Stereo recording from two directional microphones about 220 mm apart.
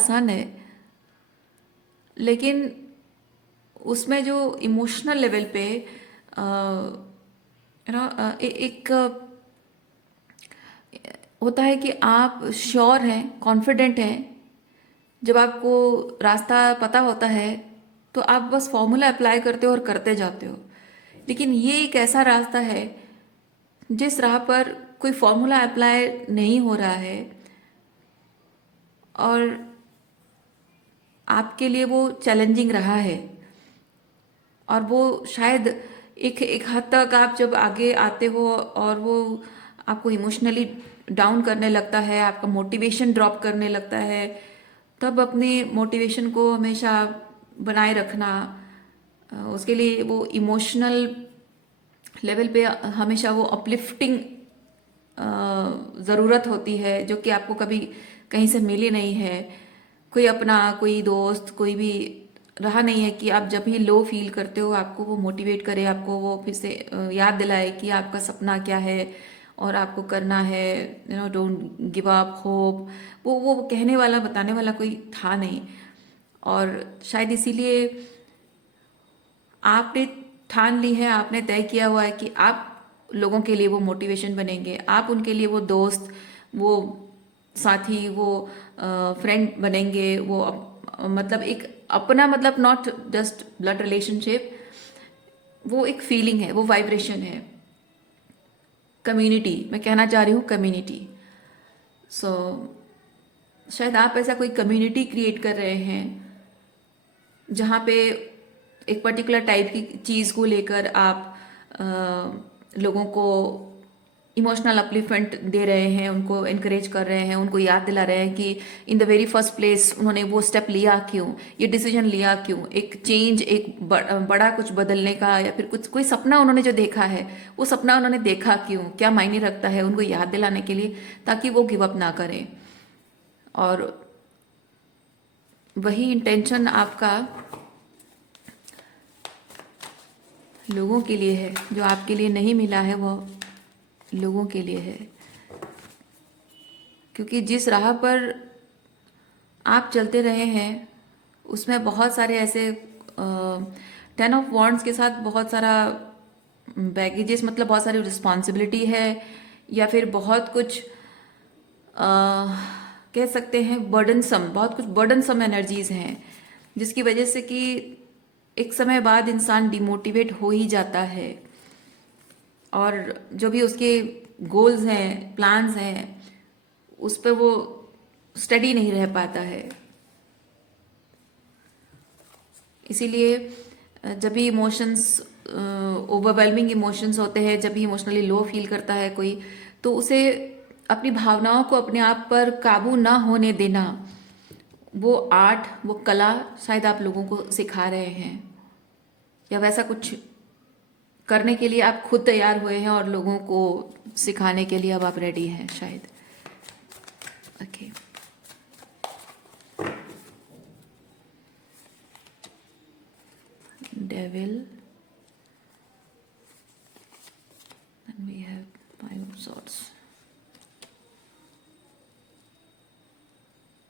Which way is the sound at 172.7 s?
45° right (ahead or behind).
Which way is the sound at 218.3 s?
45° right (ahead or behind).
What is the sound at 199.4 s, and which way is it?
A woman's voice, 45° right (ahead or behind).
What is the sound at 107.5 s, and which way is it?
A woman's voice, 50° right (ahead or behind).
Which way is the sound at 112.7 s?
45° right (ahead or behind).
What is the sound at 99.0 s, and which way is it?
A woman's voice, 50° right (ahead or behind).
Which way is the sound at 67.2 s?
45° right (ahead or behind).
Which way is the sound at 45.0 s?
50° right (ahead or behind).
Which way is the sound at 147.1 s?
45° right (ahead or behind).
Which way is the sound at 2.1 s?
45° right (ahead or behind).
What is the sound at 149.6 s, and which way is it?
Speech, 45° right (ahead or behind).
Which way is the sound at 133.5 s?
45° right (ahead or behind).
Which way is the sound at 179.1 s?
45° right (ahead or behind).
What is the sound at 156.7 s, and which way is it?
A woman's voice, 45° right (ahead or behind).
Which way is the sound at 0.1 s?
45° right (ahead or behind).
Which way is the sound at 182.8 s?
45° right (ahead or behind).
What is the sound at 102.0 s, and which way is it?
A woman's voice, 50° right (ahead or behind).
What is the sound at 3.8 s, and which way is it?
A woman's voice, 50° right (ahead or behind).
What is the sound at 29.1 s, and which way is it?
A woman's voice, 45° right (ahead or behind).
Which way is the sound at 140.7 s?
45° right (ahead or behind).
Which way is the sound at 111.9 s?
45° right (ahead or behind).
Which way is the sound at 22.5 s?
45° right (ahead or behind).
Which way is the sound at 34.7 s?
45° right (ahead or behind).